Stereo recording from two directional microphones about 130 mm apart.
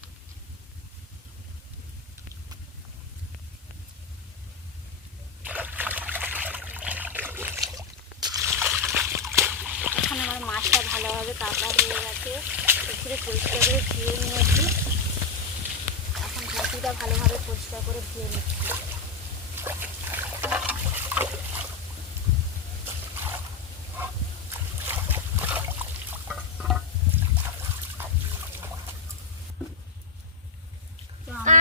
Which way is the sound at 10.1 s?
Centre (ahead or behind).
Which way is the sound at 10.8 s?
15° right (ahead or behind).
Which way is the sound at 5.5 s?
10° right (ahead or behind).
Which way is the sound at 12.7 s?
20° right (ahead or behind).